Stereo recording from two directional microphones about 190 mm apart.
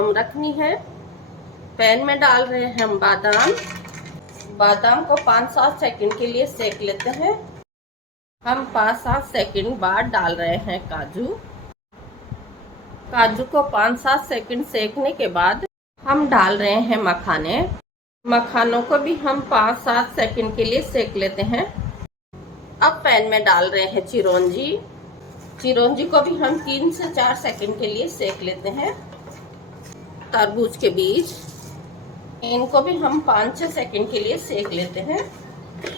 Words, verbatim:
रखनी है। पैन में डाल रहे हैं हम बादाम। बादाम को पाँच सात सेकंड के लिए सेक लेते हैं। हम पाँच सात सेकंड बाद डाल रहे हैं काजू। काजू को पाँच सात सेकंड सेकने के बाद हम डाल रहे हैं मखाने। मखानों को भी हम पाँच सात सेकंड के लिए सेक लेते हैं। अब पैन में डाल रहे हैं चिरौंजी। चिरौंजी को भी हम तीन से चार सेकंड के लिए सेक लेते हैं। तरबूज के बीज, इनको भी हम पाँच छः सेकंड के लिए सेक लेते हैं।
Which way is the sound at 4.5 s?
55° left (ahead or behind).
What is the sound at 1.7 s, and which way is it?
Speech, 60° left (ahead or behind).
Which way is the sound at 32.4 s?
55° left (ahead or behind).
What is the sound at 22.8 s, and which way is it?
A woman's voice, 55° left (ahead or behind).